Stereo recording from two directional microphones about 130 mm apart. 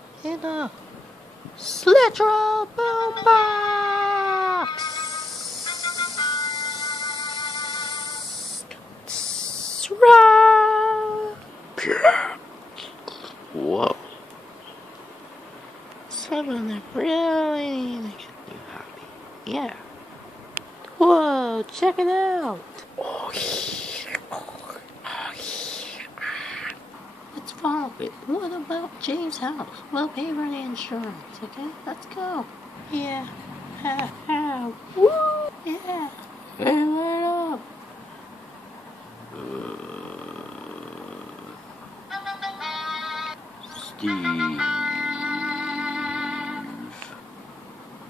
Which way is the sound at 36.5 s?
20° left (ahead or behind).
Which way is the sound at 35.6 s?
20° left (ahead or behind).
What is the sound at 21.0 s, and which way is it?
Speech, centre (ahead or behind).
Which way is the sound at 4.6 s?
35° left (ahead or behind).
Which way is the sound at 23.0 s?
5° left (ahead or behind).